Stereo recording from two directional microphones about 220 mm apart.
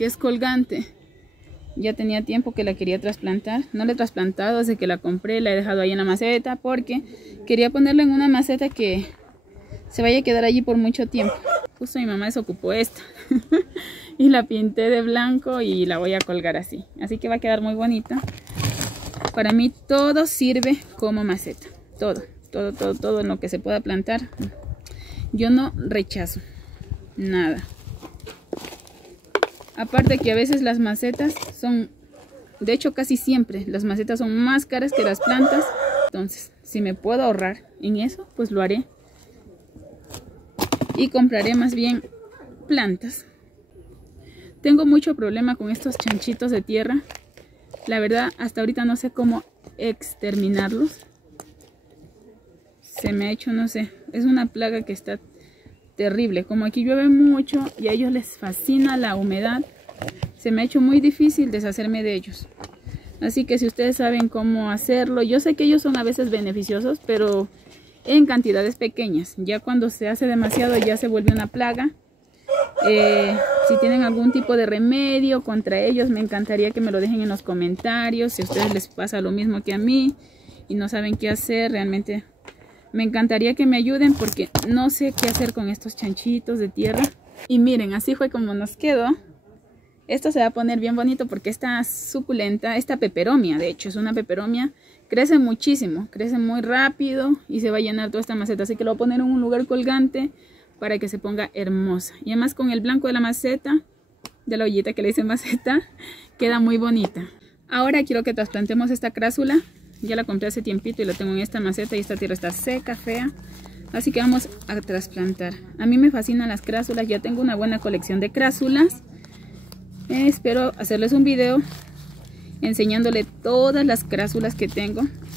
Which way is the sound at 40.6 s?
25° left (ahead or behind).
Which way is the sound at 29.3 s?
10° left (ahead or behind).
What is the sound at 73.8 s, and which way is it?
Speech, 5° right (ahead or behind).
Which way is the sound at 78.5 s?
20° left (ahead or behind).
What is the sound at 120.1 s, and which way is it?
Speech, 5° left (ahead or behind).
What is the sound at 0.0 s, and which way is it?
Speech, centre (ahead or behind).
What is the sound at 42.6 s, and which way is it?
Speech, 5° right (ahead or behind).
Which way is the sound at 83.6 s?
5° right (ahead or behind).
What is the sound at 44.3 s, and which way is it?
Speech, 5° right (ahead or behind).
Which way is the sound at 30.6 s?
5° left (ahead or behind).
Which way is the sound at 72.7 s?
50° right (ahead or behind).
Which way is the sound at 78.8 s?
Centre (ahead or behind).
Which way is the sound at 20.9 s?
5° right (ahead or behind).